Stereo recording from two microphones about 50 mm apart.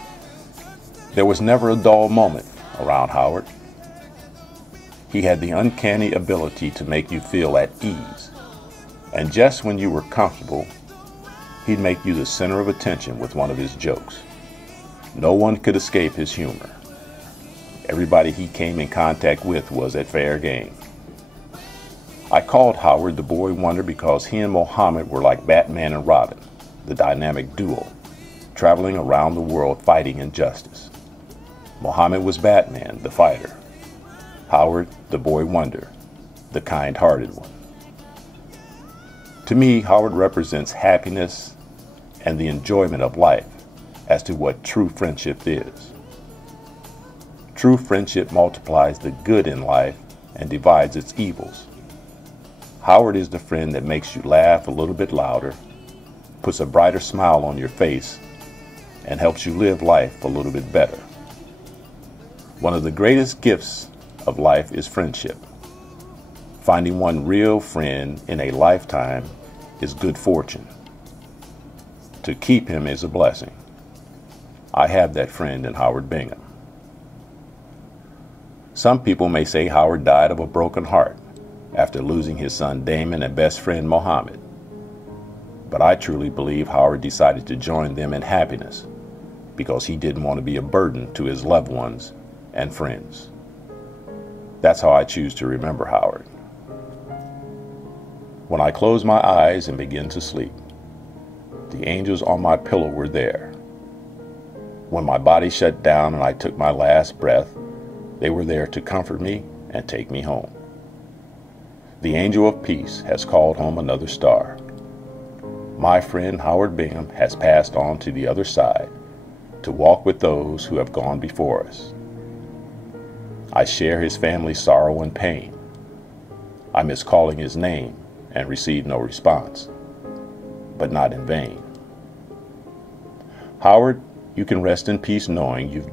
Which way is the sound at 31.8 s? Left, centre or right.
Centre.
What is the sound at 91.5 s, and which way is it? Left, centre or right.
Speech, left.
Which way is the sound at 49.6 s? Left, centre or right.
Centre.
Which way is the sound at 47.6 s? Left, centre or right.
Centre.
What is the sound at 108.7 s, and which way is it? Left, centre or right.
Speech, centre.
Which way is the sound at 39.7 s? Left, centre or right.
Centre.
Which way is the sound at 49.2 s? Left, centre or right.
Centre.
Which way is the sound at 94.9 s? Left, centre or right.
Centre.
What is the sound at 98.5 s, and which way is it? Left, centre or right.
Speech, centre.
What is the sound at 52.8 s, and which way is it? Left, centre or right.
Speech, centre.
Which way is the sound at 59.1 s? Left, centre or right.
Centre.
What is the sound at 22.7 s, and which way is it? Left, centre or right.
Speech, centre.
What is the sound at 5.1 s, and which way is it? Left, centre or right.
Speech, centre.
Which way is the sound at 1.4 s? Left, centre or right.
Centre.